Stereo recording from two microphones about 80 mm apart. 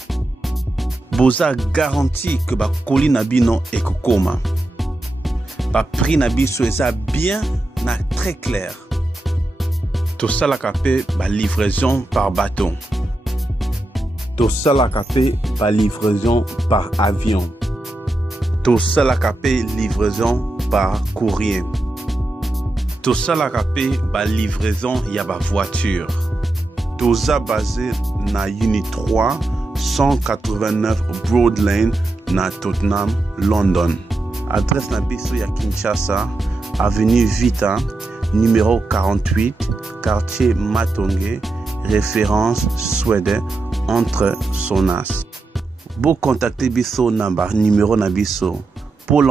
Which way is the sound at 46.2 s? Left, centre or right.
Centre.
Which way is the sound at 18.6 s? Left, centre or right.
Centre.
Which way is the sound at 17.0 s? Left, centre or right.
Left.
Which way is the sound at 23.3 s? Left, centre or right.
Centre.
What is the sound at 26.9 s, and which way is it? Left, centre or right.
Speech, centre.